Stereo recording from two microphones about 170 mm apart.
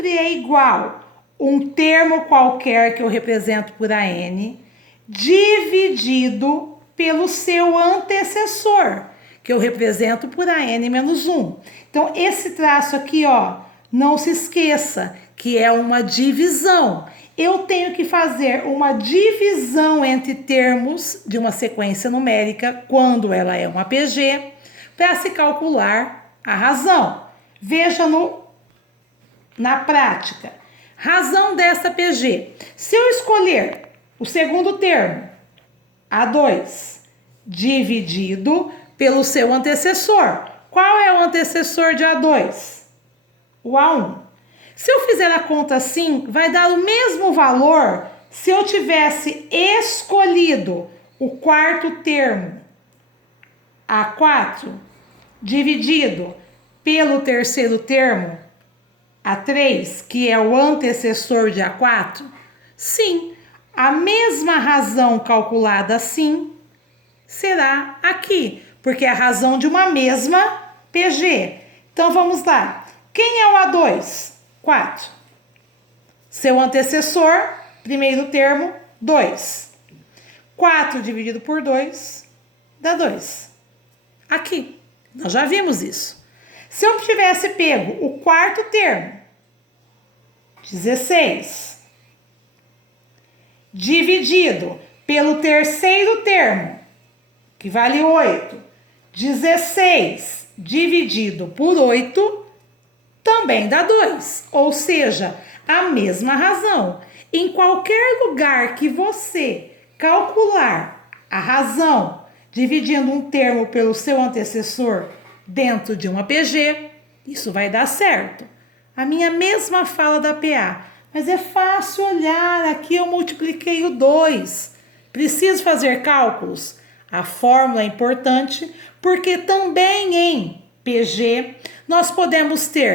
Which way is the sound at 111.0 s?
55° left (ahead or behind).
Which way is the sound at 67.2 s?
60° left (ahead or behind).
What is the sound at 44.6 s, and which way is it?
A woman's voice, 50° left (ahead or behind).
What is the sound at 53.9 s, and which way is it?
A woman's voice, 55° left (ahead or behind).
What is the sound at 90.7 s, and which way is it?
A woman's voice, 50° left (ahead or behind).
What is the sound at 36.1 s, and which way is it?
A woman's voice, 50° left (ahead or behind).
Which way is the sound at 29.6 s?
50° left (ahead or behind).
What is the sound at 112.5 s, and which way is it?
Speech, 50° left (ahead or behind).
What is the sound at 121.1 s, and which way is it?
Speech, 45° left (ahead or behind).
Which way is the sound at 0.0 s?
50° left (ahead or behind).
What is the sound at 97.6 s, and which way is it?
A woman's voice, 45° left (ahead or behind).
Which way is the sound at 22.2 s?
55° left (ahead or behind).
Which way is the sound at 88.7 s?
50° left (ahead or behind).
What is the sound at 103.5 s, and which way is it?
A woman's voice, 55° left (ahead or behind).